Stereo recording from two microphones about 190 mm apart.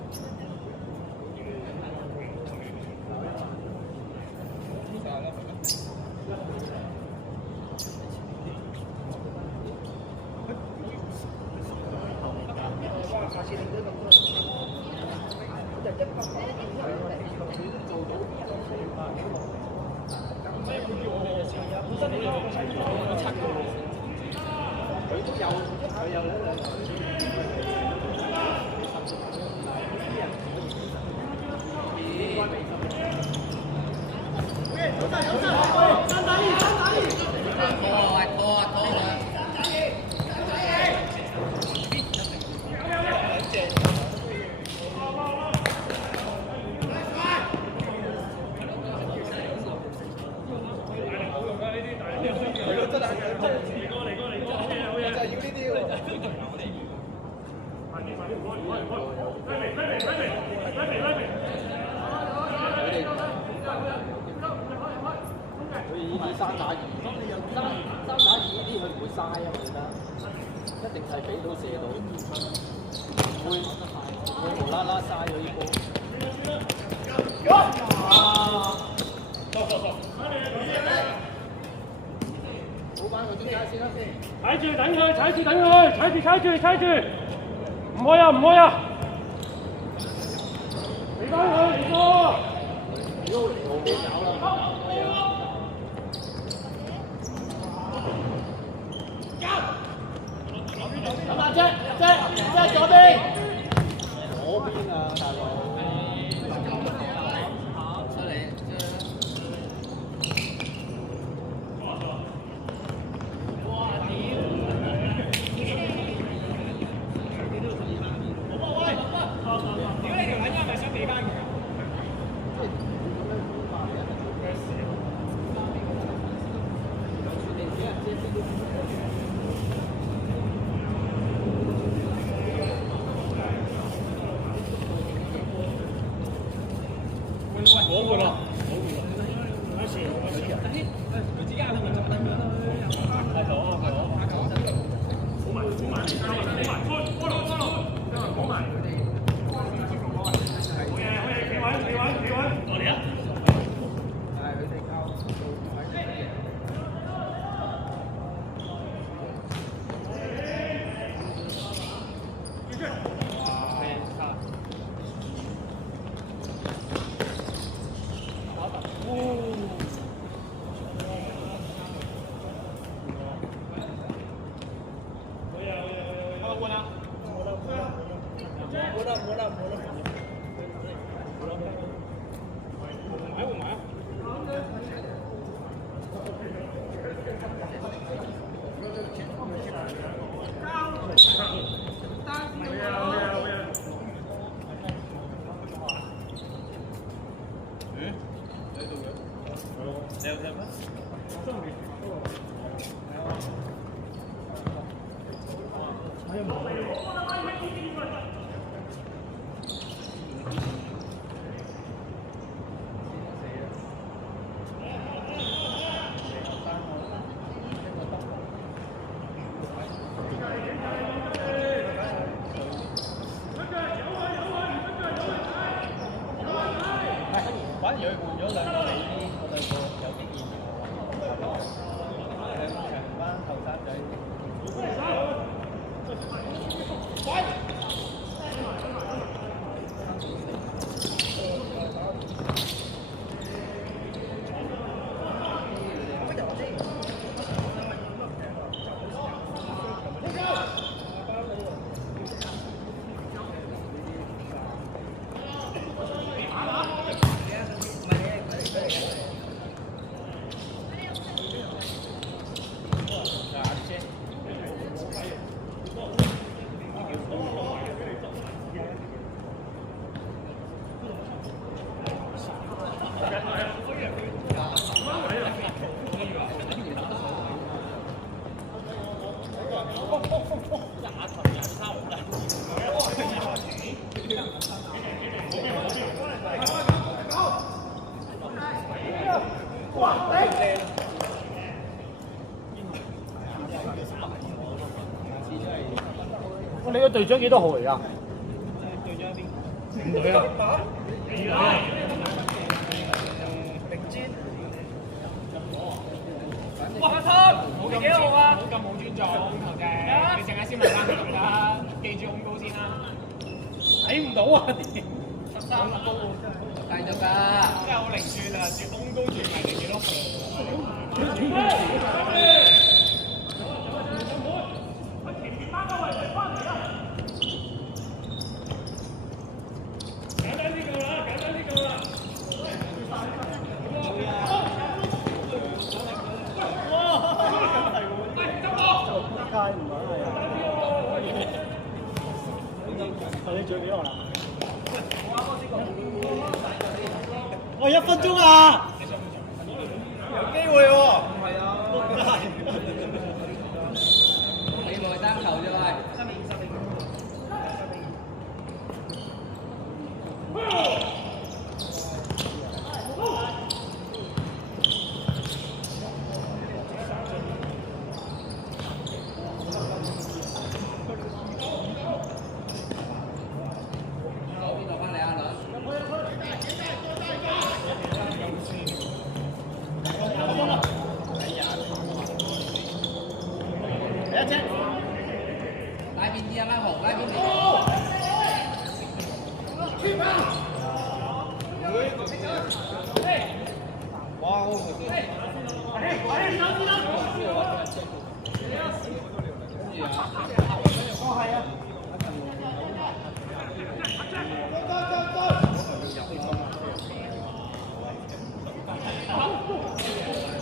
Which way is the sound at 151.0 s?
10° left (ahead or behind).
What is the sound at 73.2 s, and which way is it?
Basketball bounce, 20° right (ahead or behind).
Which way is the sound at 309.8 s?
50° right (ahead or behind).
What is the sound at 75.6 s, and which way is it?
Basketball bounce, 20° left (ahead or behind).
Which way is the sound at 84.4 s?
35° left (ahead or behind).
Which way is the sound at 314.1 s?
50° right (ahead or behind).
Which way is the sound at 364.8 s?
5° left (ahead or behind).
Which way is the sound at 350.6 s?
55° left (ahead or behind).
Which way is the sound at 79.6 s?
40° left (ahead or behind).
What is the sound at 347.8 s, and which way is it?
A man's voice, 40° right (ahead or behind).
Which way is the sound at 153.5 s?
10° left (ahead or behind).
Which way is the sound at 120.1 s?
45° right (ahead or behind).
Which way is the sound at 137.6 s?
50° right (ahead or behind).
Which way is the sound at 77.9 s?
30° left (ahead or behind).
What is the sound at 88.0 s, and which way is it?
A man's voice, centre (ahead or behind).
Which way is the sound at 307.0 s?
50° right (ahead or behind).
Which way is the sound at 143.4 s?
50° right (ahead or behind).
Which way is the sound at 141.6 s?
55° right (ahead or behind).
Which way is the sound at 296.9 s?
10° right (ahead or behind).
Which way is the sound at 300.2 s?
45° right (ahead or behind).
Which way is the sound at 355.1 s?
55° left (ahead or behind).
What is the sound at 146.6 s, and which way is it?
Basketball bounce, centre (ahead or behind).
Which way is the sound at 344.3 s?
35° right (ahead or behind).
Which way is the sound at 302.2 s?
10° left (ahead or behind).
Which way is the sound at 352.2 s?
45° right (ahead or behind).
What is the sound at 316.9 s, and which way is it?
Speech, 50° left (ahead or behind).